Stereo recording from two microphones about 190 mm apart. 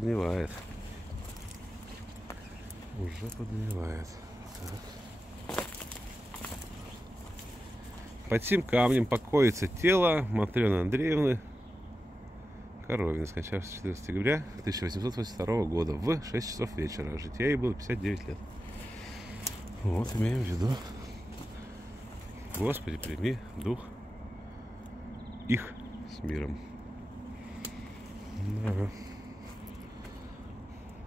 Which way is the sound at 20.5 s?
20° right (ahead or behind).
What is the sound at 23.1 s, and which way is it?
Speech, centre (ahead or behind).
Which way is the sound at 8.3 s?
10° right (ahead or behind).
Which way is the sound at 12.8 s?
10° right (ahead or behind).